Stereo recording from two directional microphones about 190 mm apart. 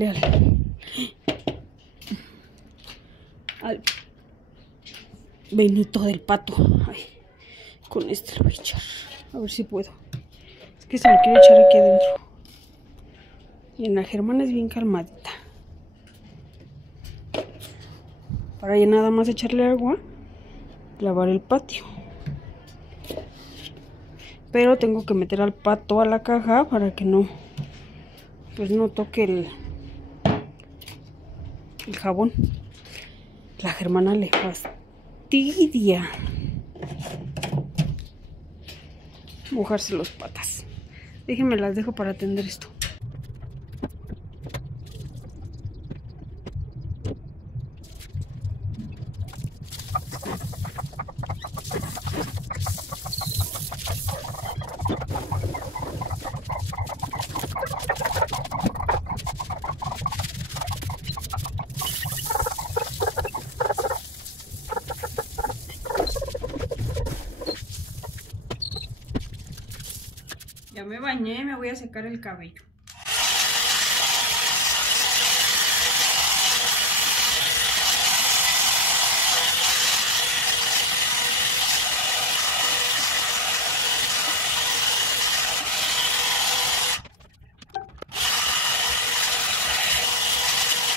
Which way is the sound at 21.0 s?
5° left (ahead or behind).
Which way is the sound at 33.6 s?
10° right (ahead or behind).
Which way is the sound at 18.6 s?
15° right (ahead or behind).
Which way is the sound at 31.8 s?
10° right (ahead or behind).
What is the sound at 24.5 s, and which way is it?
Speech, centre (ahead or behind).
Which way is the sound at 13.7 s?
Centre (ahead or behind).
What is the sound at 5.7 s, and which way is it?
Speech, 25° right (ahead or behind).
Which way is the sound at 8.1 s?
25° right (ahead or behind).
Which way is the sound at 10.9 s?
Centre (ahead or behind).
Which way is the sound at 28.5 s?
10° right (ahead or behind).